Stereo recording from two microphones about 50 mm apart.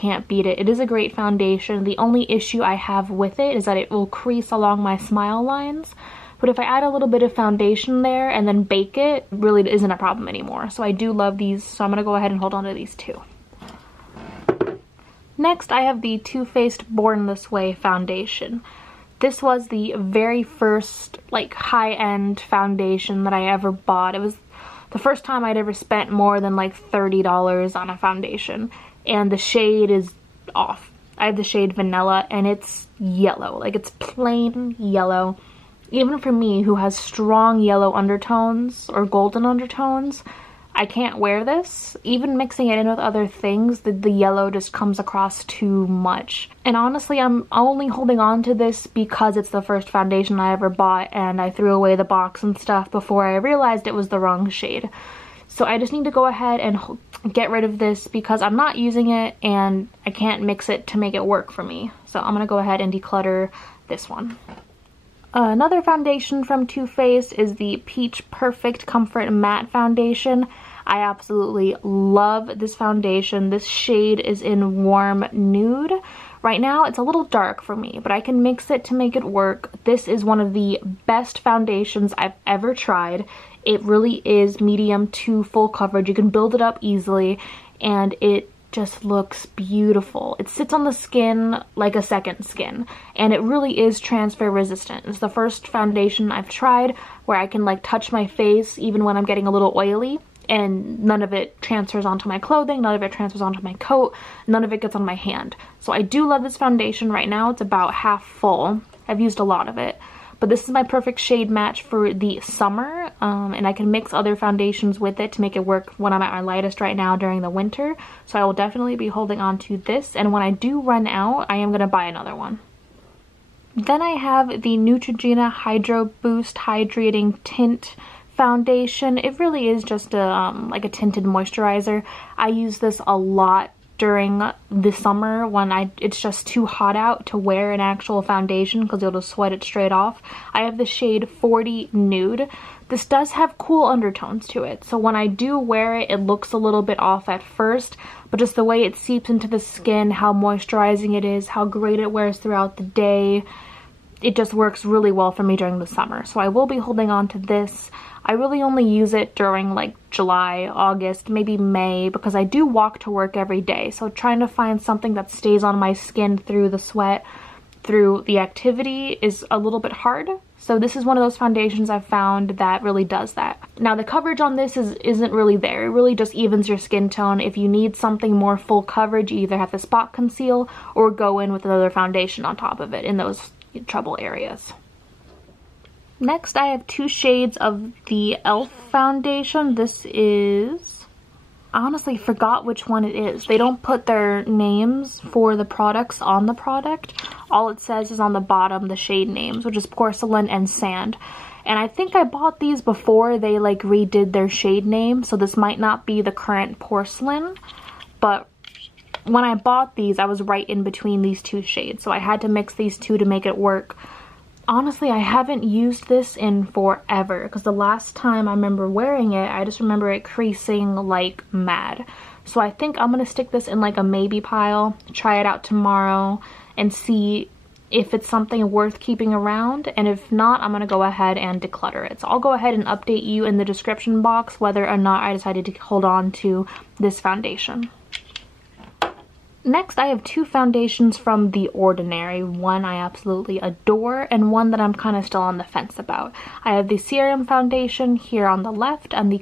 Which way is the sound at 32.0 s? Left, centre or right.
Left.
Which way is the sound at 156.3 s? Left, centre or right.
Centre.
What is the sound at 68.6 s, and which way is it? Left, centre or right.
Speech, centre.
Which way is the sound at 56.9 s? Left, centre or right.
Centre.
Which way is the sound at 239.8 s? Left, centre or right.
Centre.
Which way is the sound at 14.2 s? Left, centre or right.
Centre.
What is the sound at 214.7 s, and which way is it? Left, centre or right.
A woman's voice, left.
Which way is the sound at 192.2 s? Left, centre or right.
Centre.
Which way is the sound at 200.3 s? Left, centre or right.
Left.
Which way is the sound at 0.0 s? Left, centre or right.
Left.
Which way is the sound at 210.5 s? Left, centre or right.
Centre.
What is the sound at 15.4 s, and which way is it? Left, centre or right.
A woman's voice, left.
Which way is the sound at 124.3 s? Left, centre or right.
Centre.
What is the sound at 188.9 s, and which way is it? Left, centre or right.
A woman's voice, left.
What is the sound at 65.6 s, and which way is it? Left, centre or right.
Speech, left.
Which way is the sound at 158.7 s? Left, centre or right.
Left.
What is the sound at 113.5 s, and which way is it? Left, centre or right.
A woman's voice, centre.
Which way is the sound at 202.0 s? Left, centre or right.
Centre.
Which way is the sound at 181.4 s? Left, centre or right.
Centre.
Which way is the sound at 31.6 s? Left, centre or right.
Centre.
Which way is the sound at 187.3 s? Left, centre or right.
Centre.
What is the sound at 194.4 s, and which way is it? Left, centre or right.
Speech, centre.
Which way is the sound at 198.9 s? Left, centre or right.
Left.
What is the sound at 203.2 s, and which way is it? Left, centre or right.
Speech, centre.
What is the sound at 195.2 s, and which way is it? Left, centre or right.
Speech, left.